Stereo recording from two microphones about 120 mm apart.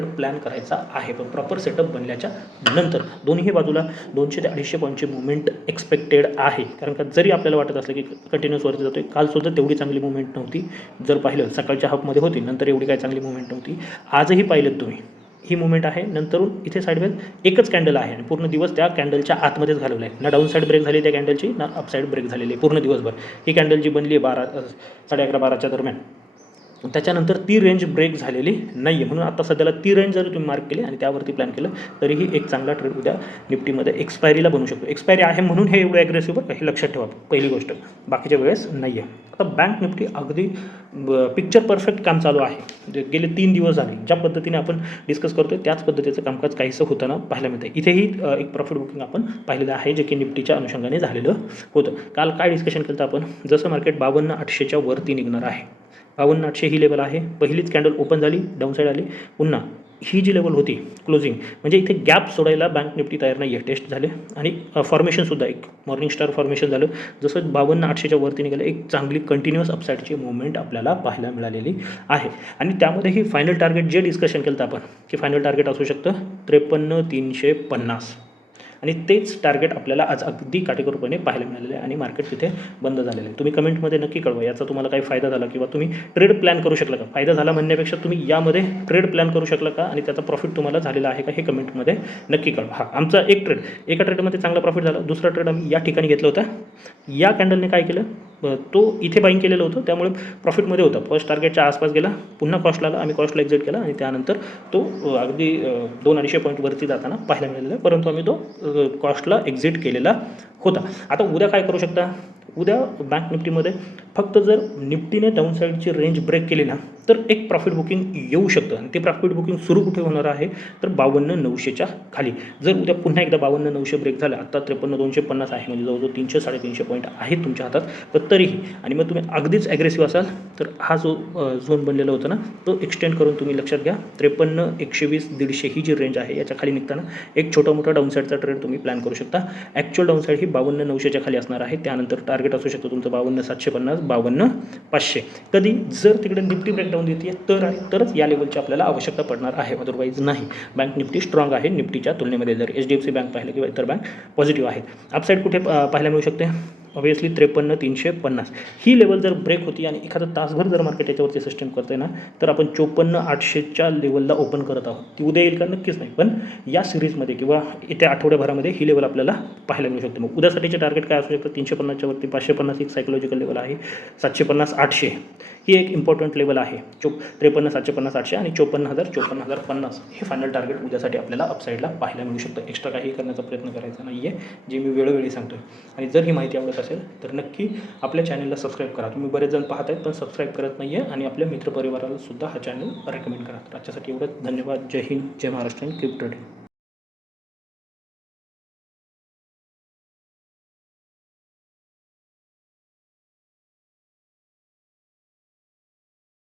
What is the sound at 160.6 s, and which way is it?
A man's voice, 30° left (ahead or behind).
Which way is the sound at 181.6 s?
10° left (ahead or behind).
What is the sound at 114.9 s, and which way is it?
Speech, 20° left (ahead or behind).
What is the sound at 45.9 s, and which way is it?
A man's voice, 5° left (ahead or behind).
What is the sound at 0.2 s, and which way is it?
Speech, 5° left (ahead or behind).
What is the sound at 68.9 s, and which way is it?
A man's voice, 5° left (ahead or behind).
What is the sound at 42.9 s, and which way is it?
Speech, 10° left (ahead or behind).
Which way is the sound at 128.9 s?
5° right (ahead or behind).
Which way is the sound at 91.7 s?
10° left (ahead or behind).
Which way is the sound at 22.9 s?
10° left (ahead or behind).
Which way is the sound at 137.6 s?
5° right (ahead or behind).